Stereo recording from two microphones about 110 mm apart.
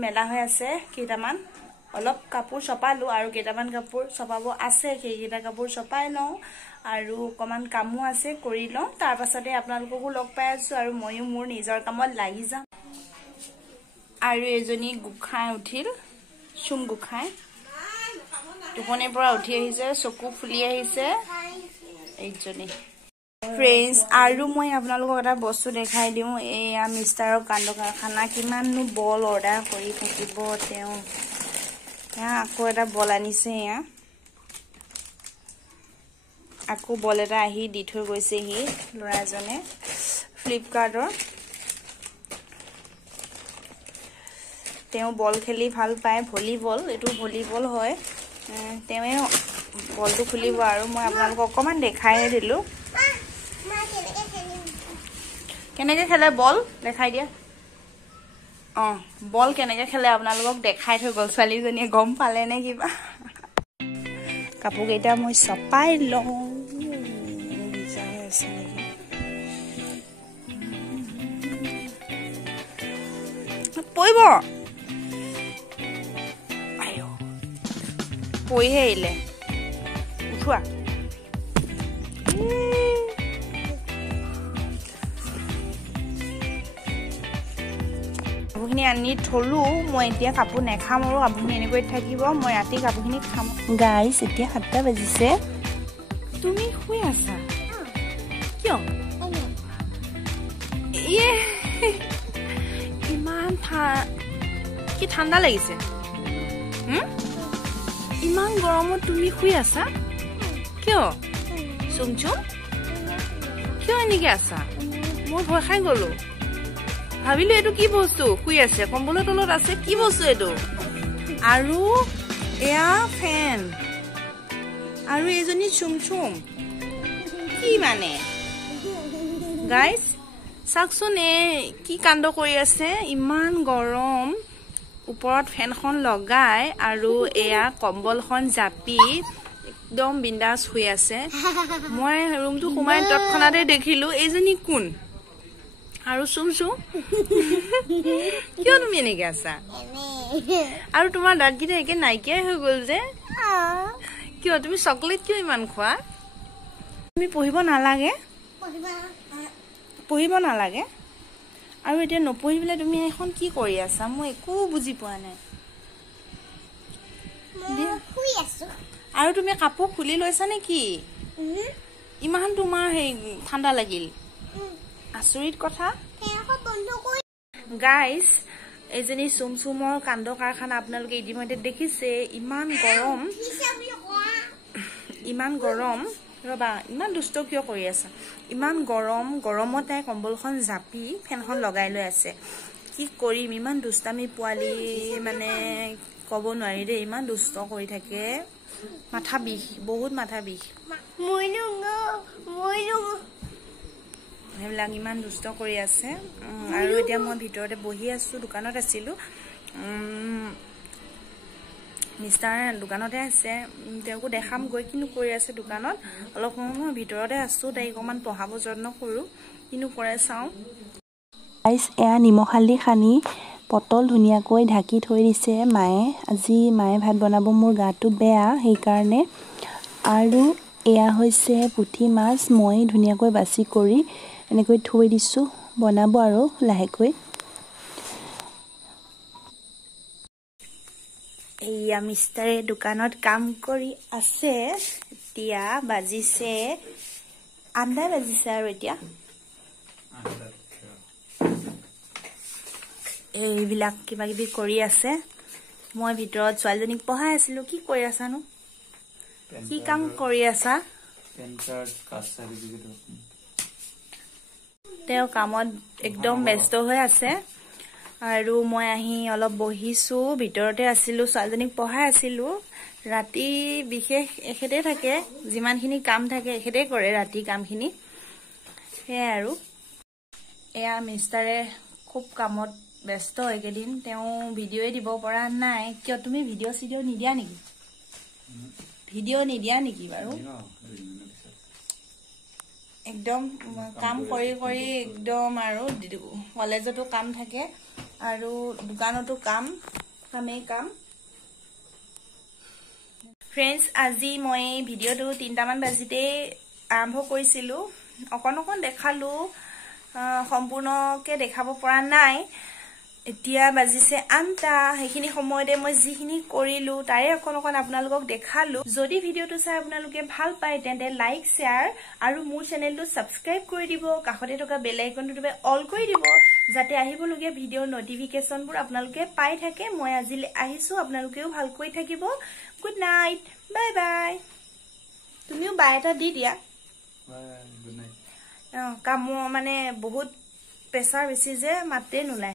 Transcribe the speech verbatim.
মেলা হৈ আছে কেইটামান অলপ কাপোৰ চপালো আৰু কেইটামান কাপোৰ চপাব আছে সেইকেইটা কাপোৰ চপাই লওঁ আৰু কমান কামো আছে কৰি লওঁ তাৰ পাছতে আপোনালোককো লগ পাই আছো আৰু মইও মোৰ নিজৰ কামত লাগি যাম আৰু এজনী গুখাই উঠিল চুম গুখাই টোপনিৰ পৰা উঠি আহিছে চকু ফুলি আহিছে এইজনী फ्रेंड्स आरु মই আপোনালোকক এটা বস্তু দেখাই দিও এয়া মিষ্টাৰৰ কাণ্ড কাৰখানা কিমাননো বল অৰ্ডাৰ কৰি থাকিব তেও ইয়া আকৌ এটা বল আনিছে ইয়া আকৌ বল এটা আহি দি থৈ গৈছে হি লৰাজনে ফ্লিপকাৰ্টৰ তেও বল খেলি ভাল পায় ভলিবল এটো ভলিবল হয় তেও বলটো খুলিব আৰু মই আপোনালোকক অকমান দেখাই দিলো কেনেকে খেলে বল দেখাই দিয়া অ বল কেনেকে খেলে আপোনালোকক দেখাই থৈ গল ছোৱালীজনীয়ে গম পালে নে কিবা কাপোৰ কেইটা মই চপাই লওঁ পইব আয়ো পইহে ইলে উঠোৱা কাপোৰখিনি আনি থলো মই এতিয়া কাপোৰ নেখাম আৰু কাপোৰখিনি এনেকৈ থাকিব মই ৰাতি কাপোৰখিনি খাম গাইস এতিয়া সাতটা বাজিছে তুমি শুই আছা কিয় ইয়ে ইমান কি ঠাণ্ডা লাগিছে হুম ইমান গৰমত তুমি শুই আছা কিয় চুমচুম কিয় এনেকে আছা মই ভয় খাই গলো ভাবিলো এটো কি বস্তু শুই আছে কম্বলৰ তলত আছে কি বস্তু এটো আৰু এয়া ফেন আৰু এজনী চুমচুম কি মানে গাইস সাকচোন এ কি কাণ্ড কৰি আছে ইমান গৰম ওপৰত ফেনখন লগাই আৰু এয়া কম্বলখন জাপি একদম বিন্দাস শুই আছে মই ৰুমটো সোমাই তৎক্ষণাতে দেখিলো এজনী কোন আৰু চুমচুম কিয় তুমি এনেকে আছা আৰু তোমাৰ দাঁতগিটা একে নাইকিয়া হৈ গল যে কিয় তুমি চকলেট কিয় ইমান খোৱা তুমি পঢ়িব নালাগে পঢ়িব নালাগে আৰু এতিয়া নপঢ়িবলে তুমি এখন কি কৰি আছা মই একো বুজি পোৱা নাই শুই আছো আৰু তুমি কাপোৰ খুলি লৈছা নেকি ইমান তোমাৰ হে ঠাণ্ডা লাগিল আচৰিত কথা গাইস এজনী সুমসুমৰ কাণ্ড কাৰখানা আপোনালোকে ইতিমধ্যে দেখিছে ইমান গৰম ইমান গৰম ৰবা ইমান দুষ্ট কিয় কৰি আছে ইমান গৰম গৰমতে কম্বলখন জাপি ফেনখন লগাই লৈ আছে কি কৰিম ইমান দুষ্টামি পোৱালি মানে কব নোৱাৰি দে ইমান দুষ্ট কৰি থাকে মাথা বিষ বহুত মাথা বিষ মইনো মইনো হেবিলাক ইমান দুষ্ট কৰি আছে আৰু এতিয়া মই ভিতৰতে বহি আছো দোকানত আছিলো মিষ্টাৰ দোকানতে আছে তেওঁকো দেখাম গৈ কিনো কৰি আছে দোকানত অলপ সময় ভিতৰতে আছো তাই অকমান পঢ়াব যত্ন কৰো কিনো কৰে চাও গাইস এয়া নিমখ হালধি খানি পটল ধুনিয়াকৈ ঢাকি থৈ দিছে মায়ে আজি মায়ে ভাত বনাব মোৰ গাটো বেয়া সেই কাৰণে আৰু এয়া হৈছে পুঠি মাছ মই ধুনিয়াকৈ বাছি কৰি এনেকৈ থৈ দিছো বনাব আৰু লাহেকৈ এইয়া মিষ্টাৰে দোকানত কাম কৰি আছে এতিয়া বাজিছে আন্দা বাজিছে আৰু এতিয়া এইবিলাক কিবা কিবি কৰি আছে মই ভিতৰত ছোৱালীজনীক পঢ়াই আছিলো কি কৰি আছানো কি কাম কৰি আছা পেন কাৰ্ড কাষ্ট সাৰ্টিফিকেট তেওঁ কামত একদম ব্যস্ত হৈ আছে আৰু মই আহি অলপ বহিছো ভিতৰতে আছিলো ছোৱালীজনীক পঢ়াই আছিলো ৰাতি বিশেষ এখেতে থাকে যিমানখিনি কাম থাকে এখেতে কৰে ৰাতি কামখিনি হে আৰু এয়া মিষ্টাৰে খুব কামত ব্যস্ত একেদিন তেওঁ ভিডিঅ'ই দিব পৰা নাই কিয় তুমি ভিডিঅ' সিডিঅ' নিদিয়া নেকি ভিডিঅ' নিদিয়া নেকি বাৰু একদম কাম কৰি কৰি একদম আৰু কলেজতো কাম থাকে আৰু দোকানতো কাম কামে কাম ফ্ৰেণ্ডছ আজি মই ভিডিঅ'টো তিনটামান বাজিতে আৰম্ভ কৰিছিলো অকন অকন দেখালো সম্পূৰ্ণকে দেখাব পৰা নাই এতিয়া বাজিছে আনটা সেইখিনি সময়তে মই যিখিনি কৰিলো তাৰে অকন অকন আপোনালোকক দেখালো যদি ভিডিঅ'টো চাই আপোনালোকে ভাল পায় তেন্তে লাইক শেয়াৰ আৰু মোৰ চেনেলটো সাবস্ক্ৰাইব কৰি দিব কাষতে থকা বেল আইকনটো টিপি অল কৰি দিব যাতে আহিবলগীয়া ভিডিঅ'ৰ নটিফিকেশনবোৰ আপোনালোকে পাই থাকে মই আজিলৈ আহিছো আপোনালোকেও ভালকৈ থাকিব গুড নাইট বাই বাই তুমিও বাই এটা দি দিয়া বাই গুড নাইট কাম মানে বহুত প্ৰেছাৰ বেছি যে মাতে নোলায়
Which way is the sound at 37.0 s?
5° right (ahead or behind).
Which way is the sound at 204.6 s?
20° right (ahead or behind).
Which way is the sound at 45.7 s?
5° right (ahead or behind).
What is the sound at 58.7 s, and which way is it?
A woman's voice, 5° right (ahead or behind).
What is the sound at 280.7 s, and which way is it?
Speech, 30° right (ahead or behind).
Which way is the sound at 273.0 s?
15° right (ahead or behind).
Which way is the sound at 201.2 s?
5° left (ahead or behind).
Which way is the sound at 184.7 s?
15° right (ahead or behind).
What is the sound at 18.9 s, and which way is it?
A woman's voice, 15° right (ahead or behind).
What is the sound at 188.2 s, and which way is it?
A woman's voice, 25° right (ahead or behind).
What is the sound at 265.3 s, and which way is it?
A woman's voice, 10° right (ahead or behind).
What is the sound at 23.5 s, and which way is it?
Speech, 20° right (ahead or behind).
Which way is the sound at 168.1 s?
65° right (ahead or behind).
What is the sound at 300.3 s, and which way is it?
Speech, 45° right (ahead or behind).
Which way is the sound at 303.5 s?
15° right (ahead or behind).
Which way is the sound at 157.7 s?
Centre (ahead or behind).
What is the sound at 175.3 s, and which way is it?
A woman's voice, 10° right (ahead or behind).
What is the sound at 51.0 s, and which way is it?
Speech, 5° right (ahead or behind).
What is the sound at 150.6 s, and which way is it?
A woman's voice, 15° right (ahead or behind).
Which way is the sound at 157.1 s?
10° right (ahead or behind).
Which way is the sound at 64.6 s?
20° right (ahead or behind).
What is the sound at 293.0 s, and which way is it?
A woman's voice, 70° right (ahead or behind).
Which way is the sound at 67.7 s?
Centre (ahead or behind).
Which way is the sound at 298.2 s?
35° right (ahead or behind).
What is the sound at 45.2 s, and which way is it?
Speech, 10° right (ahead or behind).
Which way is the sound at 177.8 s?
15° right (ahead or behind).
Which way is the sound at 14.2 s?
15° right (ahead or behind).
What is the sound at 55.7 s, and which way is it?
A woman's voice, 10° right (ahead or behind).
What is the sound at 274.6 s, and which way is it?
Speech, centre (ahead or behind).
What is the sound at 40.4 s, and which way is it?
Speech, 10° right (ahead or behind).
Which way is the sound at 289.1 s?
75° right (ahead or behind).